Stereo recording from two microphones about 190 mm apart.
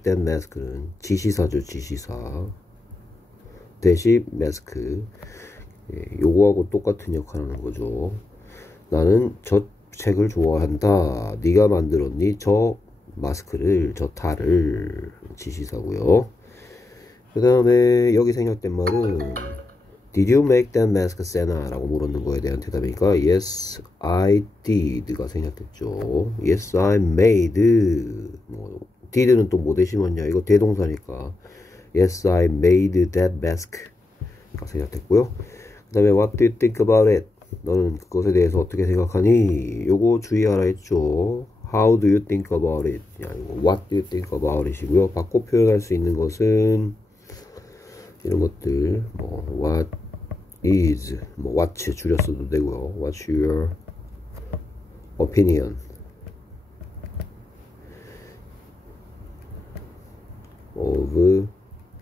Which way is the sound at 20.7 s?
15° left (ahead or behind).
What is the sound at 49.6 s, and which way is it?
Speech, 15° left (ahead or behind).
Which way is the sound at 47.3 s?
20° left (ahead or behind).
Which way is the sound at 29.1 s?
15° left (ahead or behind).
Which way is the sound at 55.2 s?
15° left (ahead or behind).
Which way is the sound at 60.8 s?
15° left (ahead or behind).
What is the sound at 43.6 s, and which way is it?
Speech, 25° left (ahead or behind).